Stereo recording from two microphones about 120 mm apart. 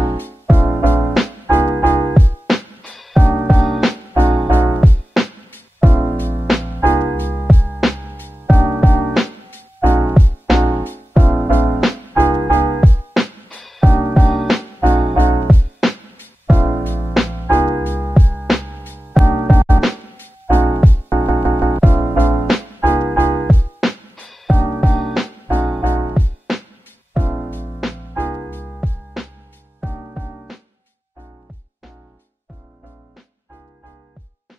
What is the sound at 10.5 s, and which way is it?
Music, centre (ahead or behind).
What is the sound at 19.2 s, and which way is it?
Music, 15° right (ahead or behind).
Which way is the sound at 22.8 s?
20° right (ahead or behind).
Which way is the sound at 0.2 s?
15° right (ahead or behind).